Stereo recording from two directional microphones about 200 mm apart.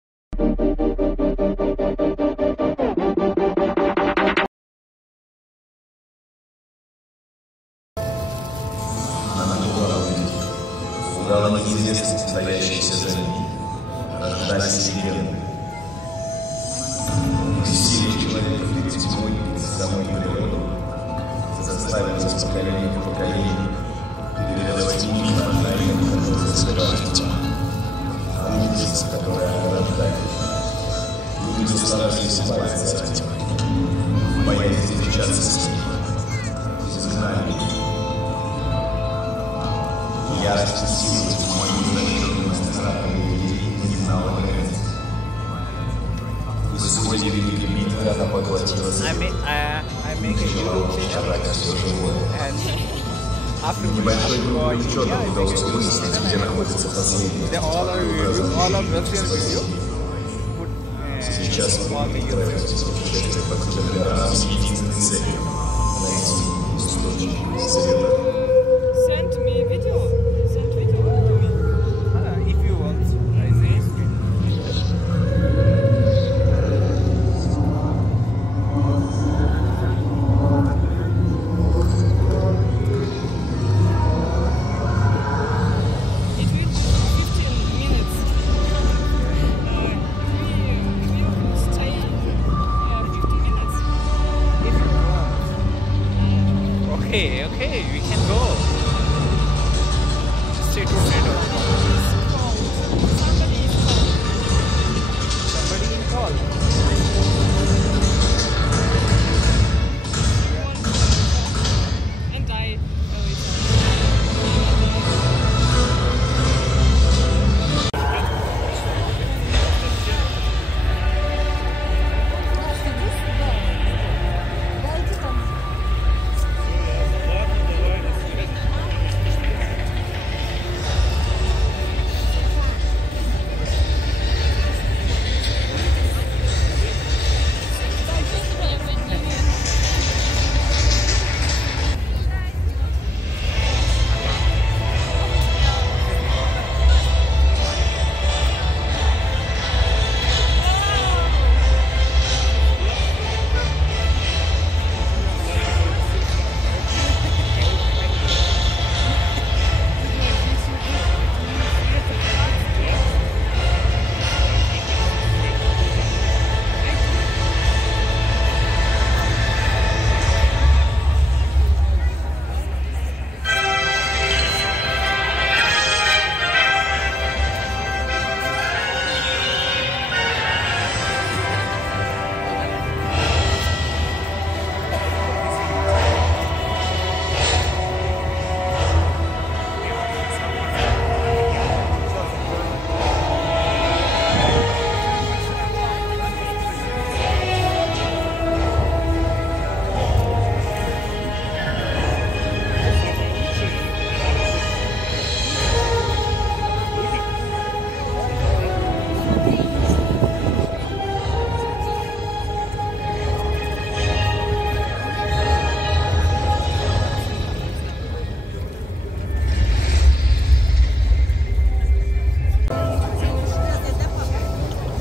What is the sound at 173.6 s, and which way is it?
Music, 15° right (ahead or behind).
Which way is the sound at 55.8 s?
10° left (ahead or behind).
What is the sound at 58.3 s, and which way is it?
A man's voice, 10° left (ahead or behind).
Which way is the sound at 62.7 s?
5° left (ahead or behind).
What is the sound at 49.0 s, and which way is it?
Speech, 10° right (ahead or behind).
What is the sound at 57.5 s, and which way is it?
Speech, 10° right (ahead or behind).